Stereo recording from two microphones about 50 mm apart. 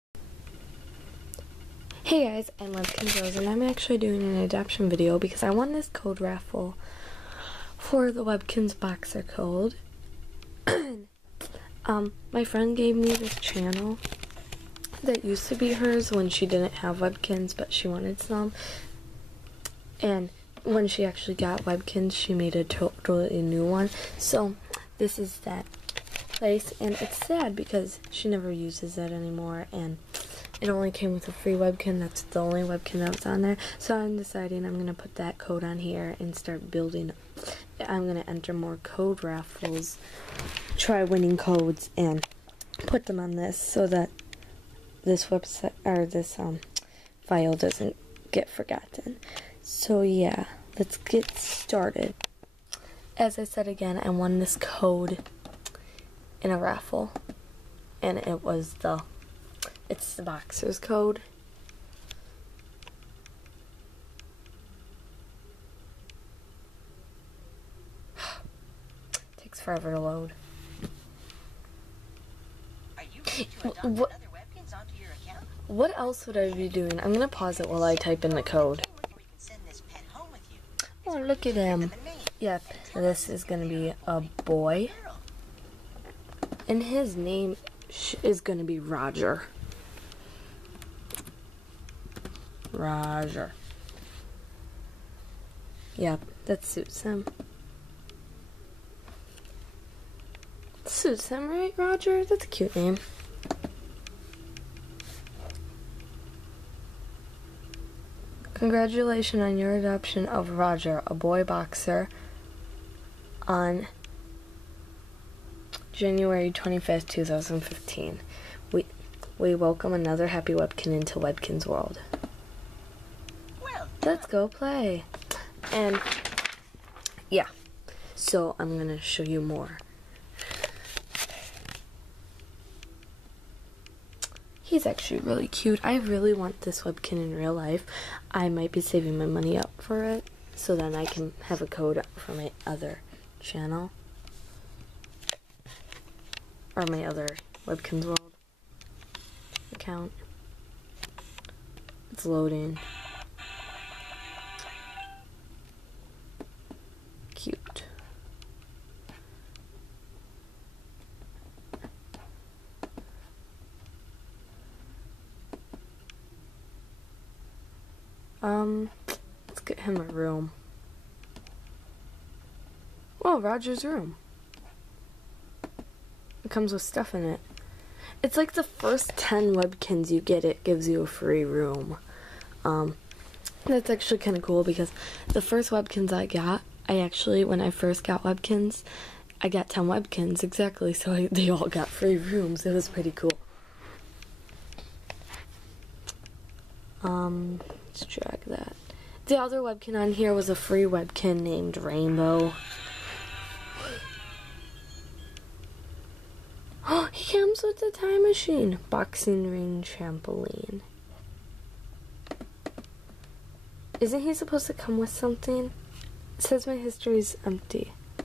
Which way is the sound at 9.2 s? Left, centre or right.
Centre.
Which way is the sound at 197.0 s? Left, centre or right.
Centre.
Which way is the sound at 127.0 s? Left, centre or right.
Centre.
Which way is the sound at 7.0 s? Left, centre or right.
Centre.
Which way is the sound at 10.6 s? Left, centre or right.
Centre.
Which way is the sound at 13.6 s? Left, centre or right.
Centre.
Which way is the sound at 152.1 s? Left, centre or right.
Centre.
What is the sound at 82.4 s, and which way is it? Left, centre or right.
Speech, centre.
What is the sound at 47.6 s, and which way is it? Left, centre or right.
Speech, centre.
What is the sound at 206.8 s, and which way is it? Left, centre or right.
Speech, centre.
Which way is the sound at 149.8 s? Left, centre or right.
Centre.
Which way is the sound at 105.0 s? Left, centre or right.
Centre.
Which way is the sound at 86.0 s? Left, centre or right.
Centre.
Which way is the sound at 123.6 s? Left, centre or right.
Centre.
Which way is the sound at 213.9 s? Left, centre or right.
Centre.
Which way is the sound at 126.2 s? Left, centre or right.
Centre.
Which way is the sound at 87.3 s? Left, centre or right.
Centre.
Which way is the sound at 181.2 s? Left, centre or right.
Right.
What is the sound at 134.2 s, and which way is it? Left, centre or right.
Speech, centre.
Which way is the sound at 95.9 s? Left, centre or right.
Centre.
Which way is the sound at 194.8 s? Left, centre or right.
Centre.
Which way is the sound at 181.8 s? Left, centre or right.
Centre.